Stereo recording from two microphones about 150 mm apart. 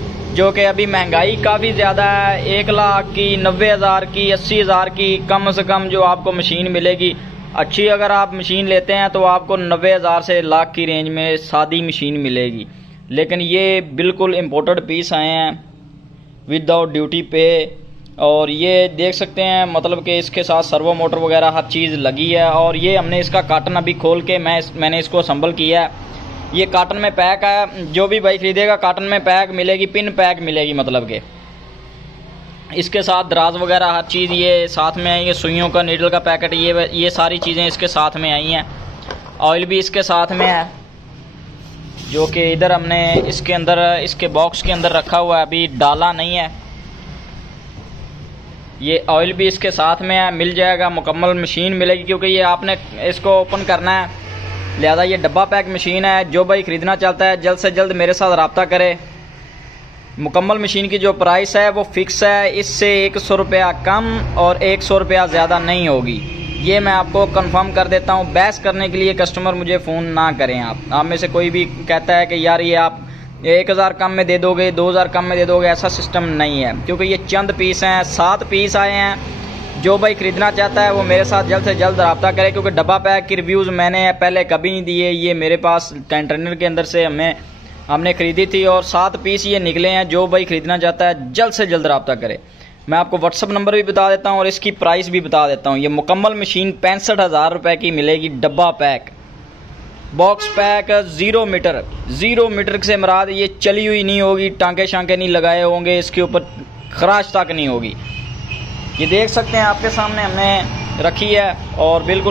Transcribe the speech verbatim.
जो कि अभी महंगाई काफ़ी ज़्यादा है। एक लाख की, नब्बे हज़ार की, अस्सी हज़ार की कम से कम जो आपको मशीन मिलेगी अच्छी, अगर आप मशीन लेते हैं तो आपको नब्बे हज़ार से लाख की रेंज में सादी मशीन मिलेगी। लेकिन ये बिल्कुल इम्पोर्टेड पीस आए हैं विदाउट ड्यूटी पे, और ये देख सकते हैं मतलब कि इसके साथ सर्वो मोटर वगैरह हर चीज़ लगी है। और ये हमने इसका कार्टन अभी खोल के मैं मैंने इसको असम्बल किया है। ये कार्टन में पैक है, जो भी भाई खरीदेगा कार्टन में पैक मिलेगी, पिन पैक मिलेगी, मतलब के इसके साथ दराज वगैरह हर चीज़ ये साथ में आई है। सुइयों का, नीडल का पैकेट, ये ये सारी चीज़ें इसके साथ में आई हैं। ऑयल भी इसके साथ में है, जो कि इधर हमने इसके अंदर इसके बॉक्स के अंदर रखा हुआ है, अभी डाला नहीं है। ये ऑयल भी इसके साथ में है, मिल जाएगा, मुकम्मल मशीन मिलेगी, क्योंकि ये आपने इसको ओपन करना है, लिहाजा ये डब्बा पैक मशीन है। जो भाई ख़रीदना चाहता है जल्द से जल्द मेरे साथ रब्ता करे। मुकम्मल मशीन की जो प्राइस है वो फिक्स है, इससे एक सौ रुपया कम और एक सौ रुपया ज़्यादा नहीं होगी। ये मैं आपको कंफर्म कर देता हूँ। बहस करने के लिए कस्टमर मुझे फ़ोन ना करें। आप आप में से कोई भी कहता है कि यार ये आप एक हज़ार कम में दे दोगे, दो हज़ार कम में दे दोगे, ऐसा सिस्टम नहीं है, क्योंकि ये चंद पीस हैं, सात पीस आए हैं। जो भाई ख़रीदना चाहता है वो मेरे साथ जल्द से जल्द रब्ता करे, क्योंकि डब्बा पैक की रिव्यूज़ मैंने पहले कभी नहीं दिए। ये मेरे पास कंटेनर के अंदर से हमें हमने ख़रीदी थी और सात पीस ये निकले हैं। जो भाई ख़रीदना चाहता है जल्द से जल्द रब्ता करे। मैं आपको व्हाट्सअप नंबर भी बता देता हूँ और इसकी प्राइस भी बता देता हूँ। ये मुकम्मल मशीन पैंसठ हज़ार रुपये की मिलेगी, डब्बा pack, box pack, zero metre. Zero metre से मुराद ये चली हुई नहीं होगी, टांके शांके नहीं लगाए होंगे, इसके ऊपर खराश तक नहीं होगी। ये देख सकते हैं आपके सामने हमने रखी है और बिल्कुल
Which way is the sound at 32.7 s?
Centre (ahead or behind).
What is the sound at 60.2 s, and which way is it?
A man's voice, 5° left (ahead or behind).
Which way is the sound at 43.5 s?
5° left (ahead or behind).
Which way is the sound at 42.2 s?
20° left (ahead or behind).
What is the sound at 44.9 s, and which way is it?
A man's voice, 5° right (ahead or behind).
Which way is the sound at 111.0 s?
Centre (ahead or behind).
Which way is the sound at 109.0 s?
5° left (ahead or behind).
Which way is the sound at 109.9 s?
Centre (ahead or behind).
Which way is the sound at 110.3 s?
15° left (ahead or behind).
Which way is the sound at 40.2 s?
15° left (ahead or behind).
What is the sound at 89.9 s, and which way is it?
A man's voice, centre (ahead or behind).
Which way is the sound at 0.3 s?
Centre (ahead or behind).